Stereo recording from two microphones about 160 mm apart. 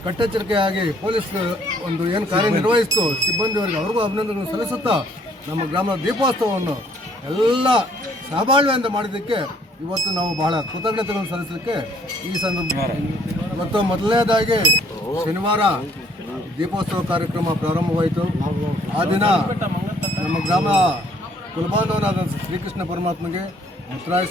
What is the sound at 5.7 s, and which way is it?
Speech, 30° right (ahead or behind).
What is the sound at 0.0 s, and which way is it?
Speech, 30° right (ahead or behind).